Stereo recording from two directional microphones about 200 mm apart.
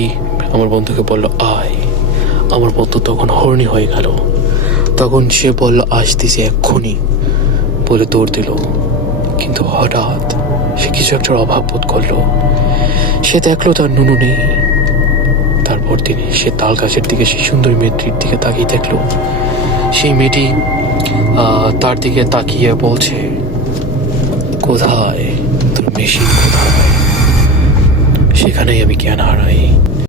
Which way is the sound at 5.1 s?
45° right (ahead or behind).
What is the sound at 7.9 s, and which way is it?
A man's voice, 50° right (ahead or behind).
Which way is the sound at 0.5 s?
35° right (ahead or behind).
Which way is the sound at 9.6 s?
50° right (ahead or behind).